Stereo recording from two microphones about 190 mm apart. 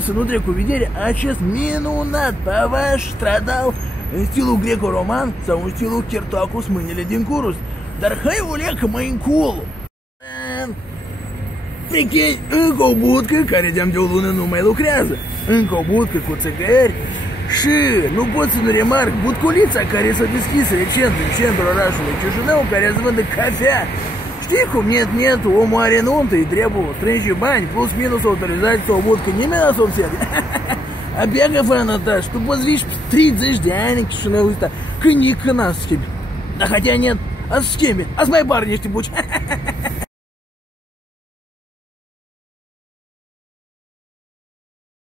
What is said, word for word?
Nu trecut vedere, acest minunat pavaj stradal în stilul greco-roman sau în stilul Chertocus, mâinile din curus. Dar hai o leacă mai încolo. Prichei, încă o budcă care de-am de o lună nu mai lucrează. Încă o budcă cu țăgări. Și nu pot să nu remarc budculița care s-a deschis recent în centrul orașului Chișinău, care se vândă cafea. Știi cum net-net, omul are nuntă, îi trebuie strânge bani, plus minus autorizație sau o budcă, nimeni n-a să observe. Abia că fără Natașa, tu poți vii treizeci de ani în Chișinău ăsta, când nici n-a să schimbi. Dar хотя нет, a să schimbi, a să mai bari niște buci.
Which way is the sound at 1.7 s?
5° right (ahead or behind).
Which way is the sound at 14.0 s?
30° left (ahead or behind).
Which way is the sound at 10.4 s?
25° left (ahead or behind).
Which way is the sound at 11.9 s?
30° left (ahead or behind).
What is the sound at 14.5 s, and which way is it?
A man's voice, 15° left (ahead or behind).